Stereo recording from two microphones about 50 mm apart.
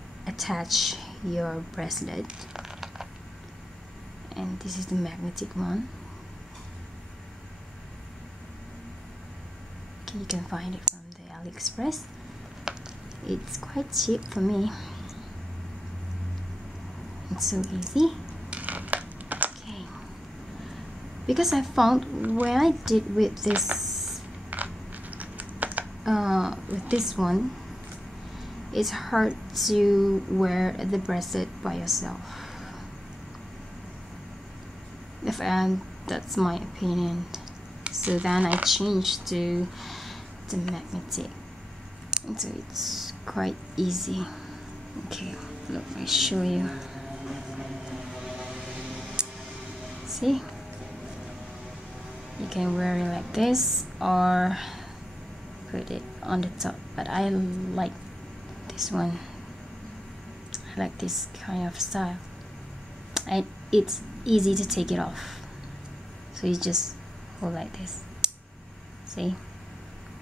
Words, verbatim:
attach your bracelet, and this is the magnetic one. Okay, you can find it from the AliExpress. It's quite cheap for me. It's so easy. Okay, because I found when I did with this uh, with this one, it's hard to wear the bracelet by yourself. If um, that's my opinion. So then I changed to the magnetic. So it's quite easy. Okay, look, I show you. See? You can wear it like this or put it on the top, but I like this one. I like this kind of style, and it's easy to take it off. So you just hold like this. See?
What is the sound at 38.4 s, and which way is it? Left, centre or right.
Speech, right.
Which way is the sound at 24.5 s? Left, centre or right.
Right.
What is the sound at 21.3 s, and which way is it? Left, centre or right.
Speech, centre.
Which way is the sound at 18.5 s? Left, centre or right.
Right.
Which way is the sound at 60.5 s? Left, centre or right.
Centre.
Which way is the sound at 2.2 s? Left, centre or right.
Centre.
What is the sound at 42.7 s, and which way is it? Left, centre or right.
A woman's voice, centre.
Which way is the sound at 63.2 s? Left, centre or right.
Centre.